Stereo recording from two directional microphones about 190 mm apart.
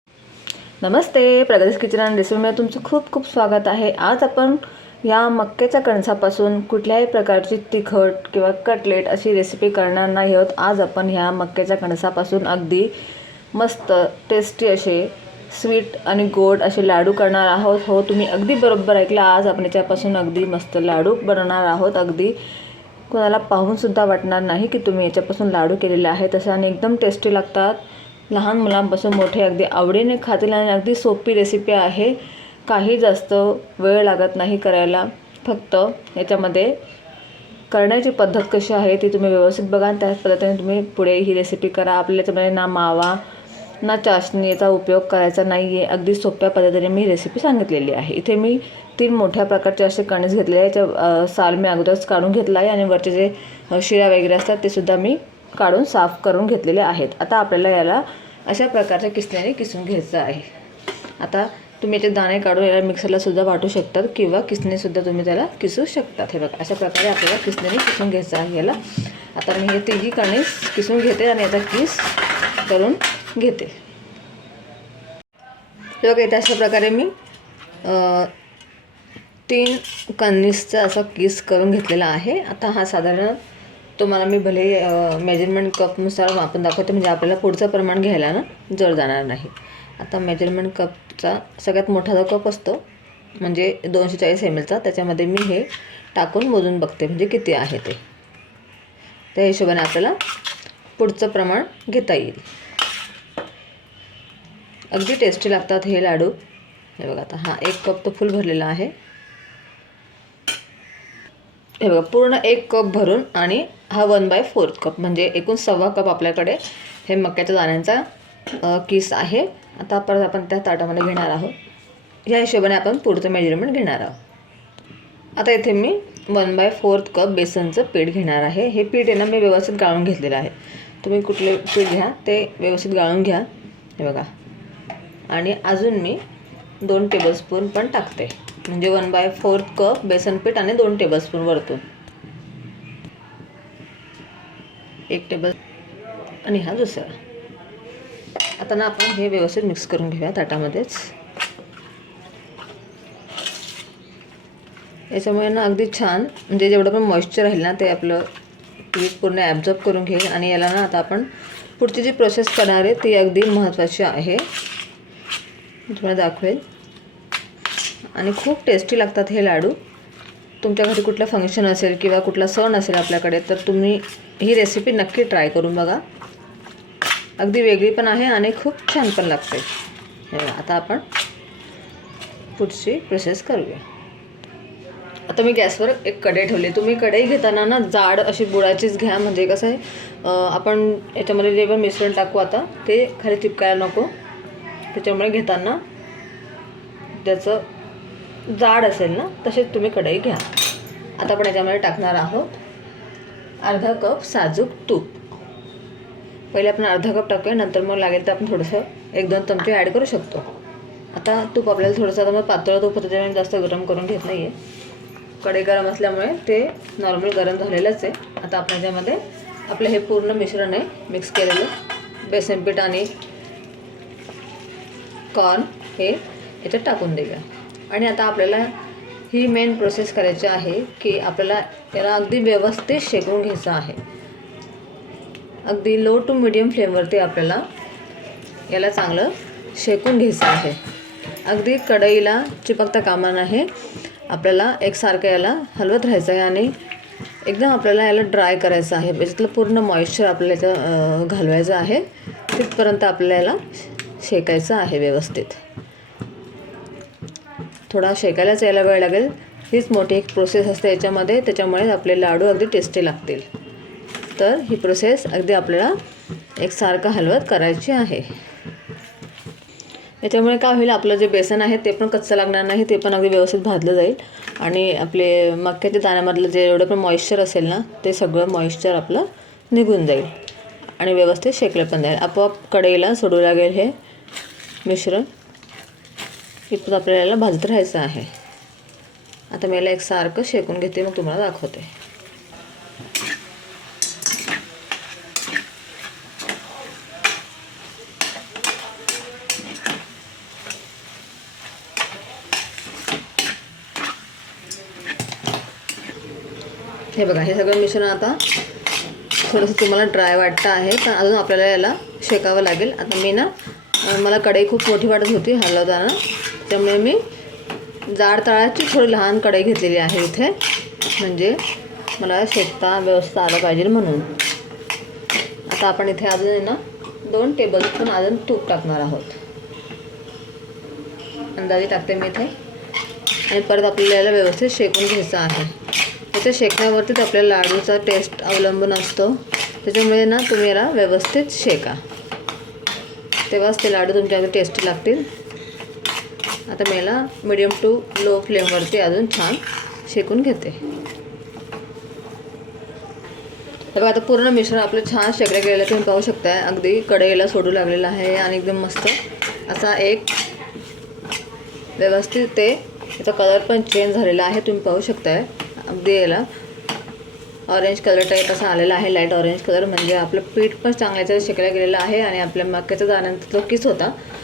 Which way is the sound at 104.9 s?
50° left (ahead or behind).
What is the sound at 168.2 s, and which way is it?
Speech, 50° left (ahead or behind).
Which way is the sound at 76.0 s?
50° left (ahead or behind).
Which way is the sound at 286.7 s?
35° left (ahead or behind).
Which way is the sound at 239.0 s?
50° left (ahead or behind).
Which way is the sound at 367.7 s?
50° left (ahead or behind).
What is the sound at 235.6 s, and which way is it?
A woman's voice, 50° left (ahead or behind).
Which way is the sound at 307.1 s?
50° left (ahead or behind).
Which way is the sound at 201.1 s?
40° left (ahead or behind).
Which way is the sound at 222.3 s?
50° left (ahead or behind).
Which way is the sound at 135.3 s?
50° left (ahead or behind).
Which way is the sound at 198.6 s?
35° left (ahead or behind).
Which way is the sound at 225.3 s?
50° left (ahead or behind).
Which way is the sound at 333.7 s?
40° left (ahead or behind).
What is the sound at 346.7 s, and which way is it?
Dishes, 50° left (ahead or behind).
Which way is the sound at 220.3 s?
50° left (ahead or behind).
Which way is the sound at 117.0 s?
45° left (ahead or behind).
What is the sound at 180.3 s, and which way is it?
Speech, 50° left (ahead or behind).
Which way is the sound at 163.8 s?
50° left (ahead or behind).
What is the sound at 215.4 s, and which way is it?
A woman's voice, 50° left (ahead or behind).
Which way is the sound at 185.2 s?
35° left (ahead or behind).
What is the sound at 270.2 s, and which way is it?
Speech, 35° left (ahead or behind).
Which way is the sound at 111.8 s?
35° left (ahead or behind).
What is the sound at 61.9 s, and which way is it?
A woman's voice, 50° left (ahead or behind).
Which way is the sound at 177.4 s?
45° left (ahead or behind).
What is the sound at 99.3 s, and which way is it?
Speech, 45° left (ahead or behind).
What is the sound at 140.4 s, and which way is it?
A woman's voice, 50° left (ahead or behind).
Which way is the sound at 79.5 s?
50° left (ahead or behind).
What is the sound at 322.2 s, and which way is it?
Speech, 40° left (ahead or behind).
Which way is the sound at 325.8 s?
45° left (ahead or behind).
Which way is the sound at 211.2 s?
50° left (ahead or behind).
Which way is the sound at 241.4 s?
50° left (ahead or behind).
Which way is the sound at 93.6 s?
50° left (ahead or behind).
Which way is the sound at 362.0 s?
50° left (ahead or behind).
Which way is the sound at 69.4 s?
50° left (ahead or behind).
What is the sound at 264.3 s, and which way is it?
Speech, 45° left (ahead or behind).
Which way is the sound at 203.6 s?
55° left (ahead or behind).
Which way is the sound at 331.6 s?
60° left (ahead or behind).